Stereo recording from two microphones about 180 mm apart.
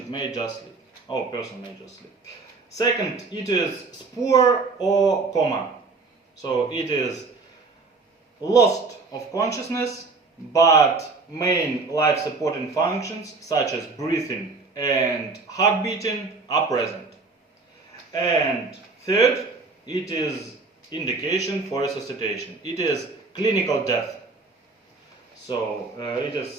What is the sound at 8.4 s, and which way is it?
Speech, 20° left (ahead or behind).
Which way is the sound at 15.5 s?
20° left (ahead or behind).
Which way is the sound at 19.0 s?
20° left (ahead or behind).